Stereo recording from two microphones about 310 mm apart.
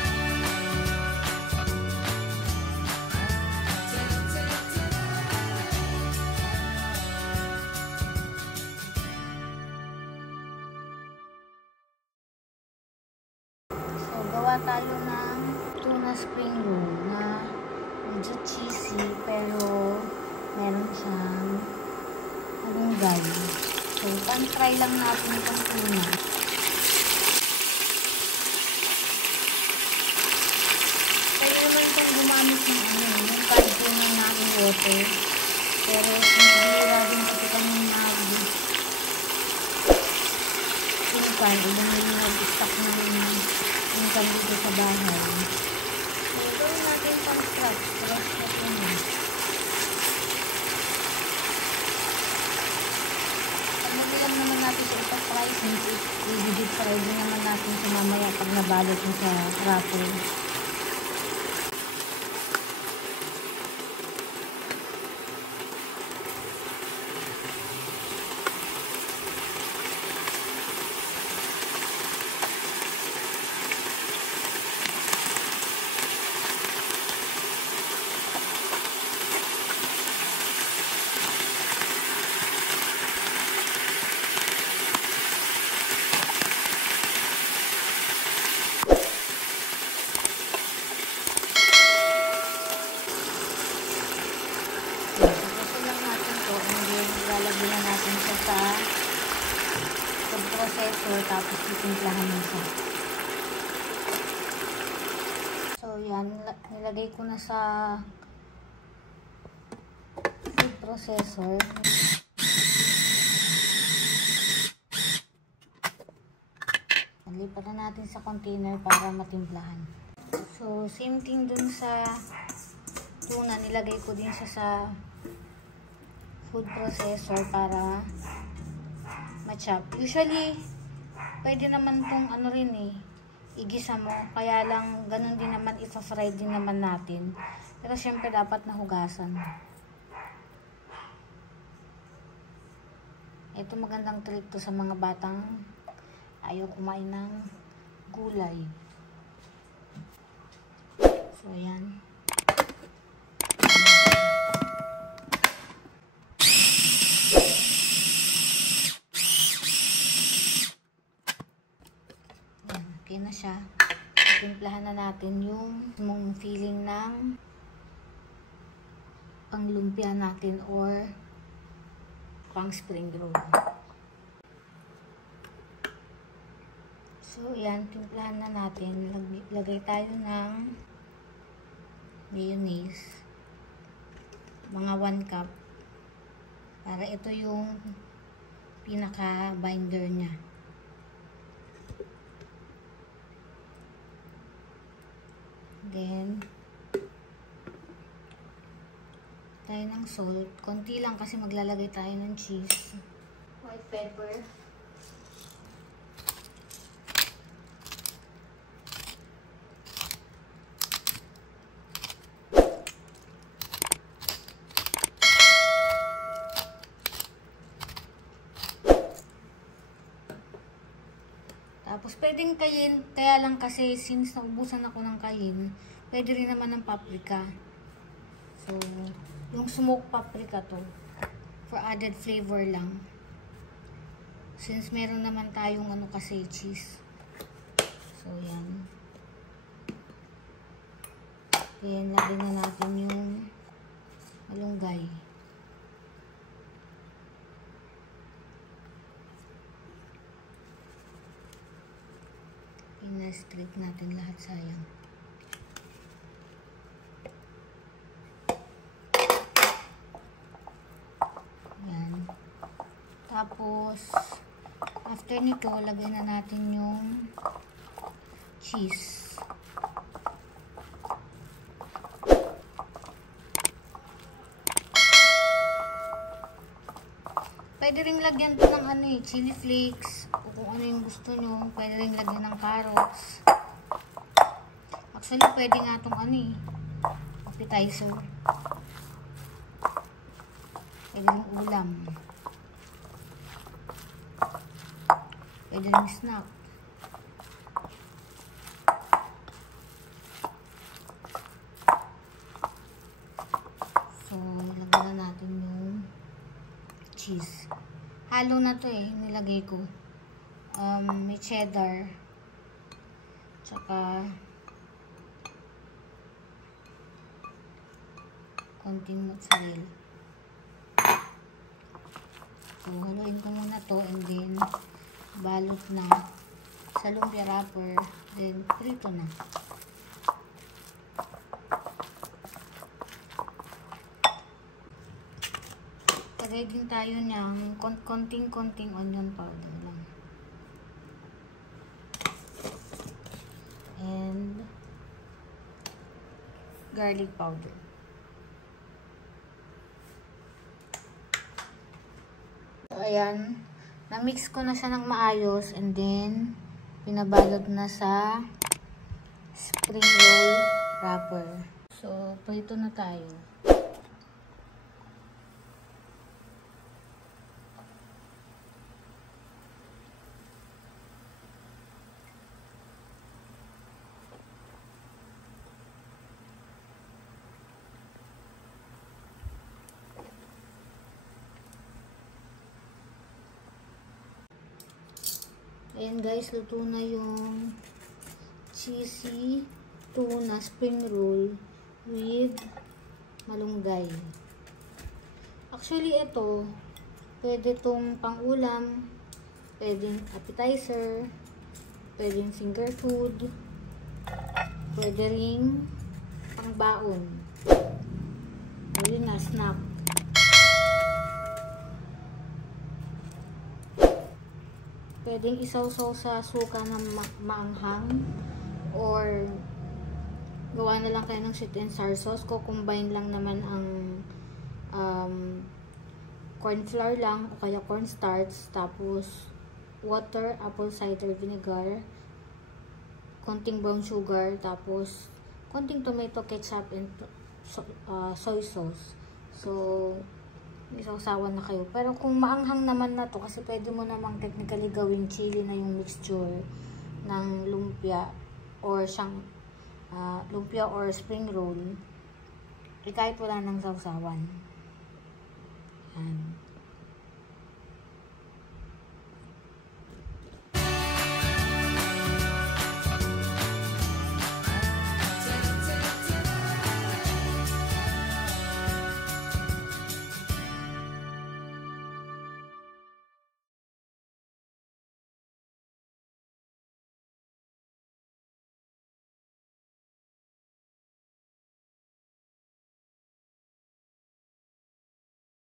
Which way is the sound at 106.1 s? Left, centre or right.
Centre.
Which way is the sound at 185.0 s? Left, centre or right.
Left.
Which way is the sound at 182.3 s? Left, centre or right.
Left.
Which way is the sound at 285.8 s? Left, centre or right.
Left.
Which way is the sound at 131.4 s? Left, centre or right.
Left.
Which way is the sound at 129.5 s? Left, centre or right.
Left.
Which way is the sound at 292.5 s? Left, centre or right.
Centre.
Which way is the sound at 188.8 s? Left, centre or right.
Left.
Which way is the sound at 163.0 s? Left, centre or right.
Left.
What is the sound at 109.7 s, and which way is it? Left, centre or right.
Tick-tock, centre.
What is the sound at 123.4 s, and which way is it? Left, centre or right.
A woman's voice, left.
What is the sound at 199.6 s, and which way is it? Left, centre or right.
A woman's voice, left.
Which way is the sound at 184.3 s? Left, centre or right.
Left.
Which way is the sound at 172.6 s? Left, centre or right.
Left.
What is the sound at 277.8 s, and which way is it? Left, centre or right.
Speech, left.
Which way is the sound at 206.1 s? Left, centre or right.
Centre.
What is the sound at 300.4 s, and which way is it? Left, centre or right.
Chopping, centre.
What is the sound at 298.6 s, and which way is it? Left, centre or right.
Chopping, centre.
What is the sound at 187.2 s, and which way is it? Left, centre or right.
A woman's voice, left.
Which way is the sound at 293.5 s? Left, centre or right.
Centre.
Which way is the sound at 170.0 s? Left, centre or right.
Left.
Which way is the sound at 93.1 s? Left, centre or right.
Centre.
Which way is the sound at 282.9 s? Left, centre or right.
Centre.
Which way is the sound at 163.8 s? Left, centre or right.
Centre.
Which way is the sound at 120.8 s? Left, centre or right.
Left.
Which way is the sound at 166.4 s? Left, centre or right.
Left.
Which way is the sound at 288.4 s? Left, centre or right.
Centre.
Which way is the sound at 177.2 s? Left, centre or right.
Left.